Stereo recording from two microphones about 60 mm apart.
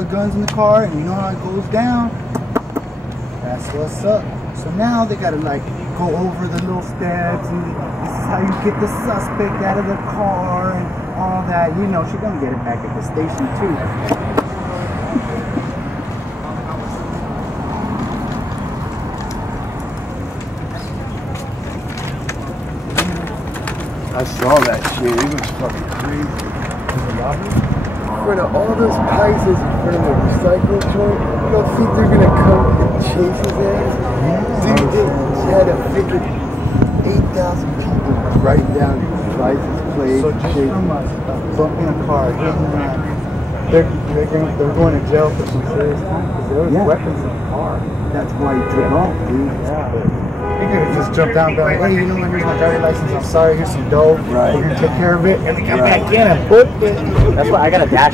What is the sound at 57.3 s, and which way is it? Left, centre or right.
Speech, right.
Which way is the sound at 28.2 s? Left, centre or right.
Right.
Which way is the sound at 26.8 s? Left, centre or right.
Right.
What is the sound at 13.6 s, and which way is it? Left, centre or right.
Speech, right.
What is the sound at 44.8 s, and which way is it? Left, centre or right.
Speech, right.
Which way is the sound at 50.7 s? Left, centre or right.
Right.